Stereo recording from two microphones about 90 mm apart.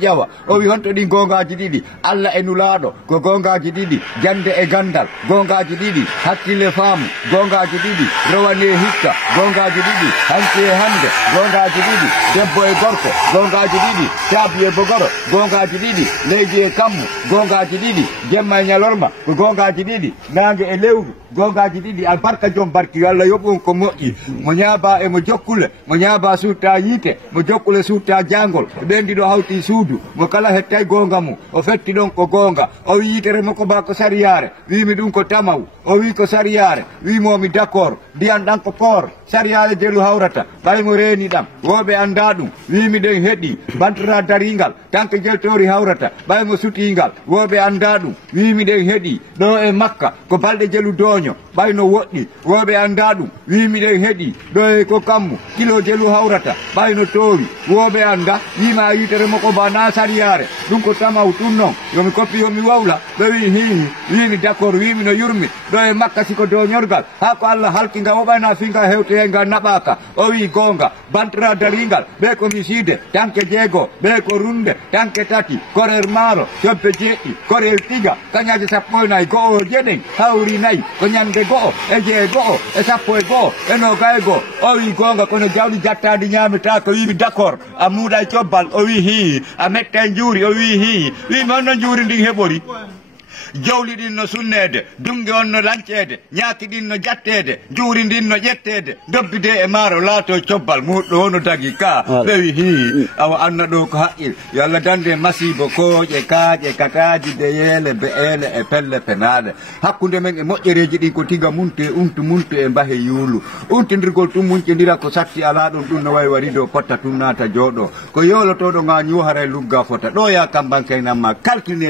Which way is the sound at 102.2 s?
45° right (ahead or behind).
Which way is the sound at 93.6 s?
45° right (ahead or behind).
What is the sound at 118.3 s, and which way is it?
Speech, 50° right (ahead or behind).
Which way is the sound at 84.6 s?
60° right (ahead or behind).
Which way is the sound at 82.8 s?
50° right (ahead or behind).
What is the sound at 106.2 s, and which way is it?
A man's voice, 40° right (ahead or behind).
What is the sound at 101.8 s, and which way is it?
A man's voice, 30° right (ahead or behind).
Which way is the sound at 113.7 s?
60° right (ahead or behind).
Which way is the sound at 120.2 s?
70° right (ahead or behind).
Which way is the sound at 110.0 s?
50° right (ahead or behind).